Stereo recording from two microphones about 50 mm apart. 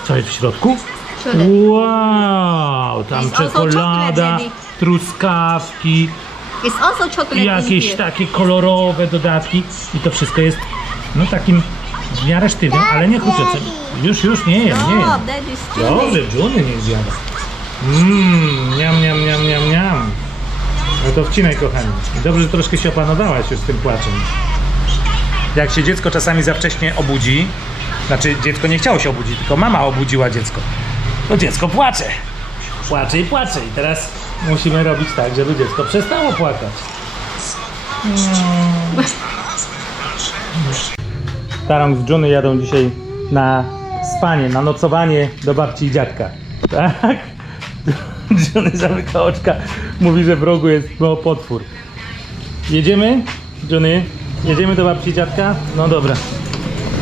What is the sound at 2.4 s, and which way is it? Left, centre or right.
Speech, centre.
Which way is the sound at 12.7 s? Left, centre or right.
Centre.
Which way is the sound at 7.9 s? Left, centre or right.
Left.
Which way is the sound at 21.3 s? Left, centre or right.
Left.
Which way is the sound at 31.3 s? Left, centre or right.
Centre.